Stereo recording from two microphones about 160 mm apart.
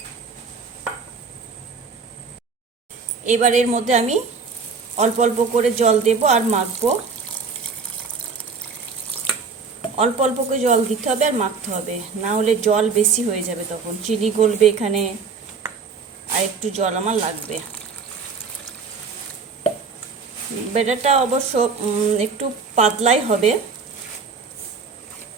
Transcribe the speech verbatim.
এবার এর মধ্যে আমি অল্প অল্প করে জল দেব আর মাখবো। অল্প অল্প করে জল দিতে হবে আর মাখতে হবে, না হলে জল বেশি হয়ে যাবে, তখন চিনি গলবে এখানে, আর একটু জল আমার লাগবে। ব্যাটারটা অবশ্য একটু পাতলাই হবে।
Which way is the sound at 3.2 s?
50° right (ahead or behind).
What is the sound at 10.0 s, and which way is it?
Speech, 40° right (ahead or behind).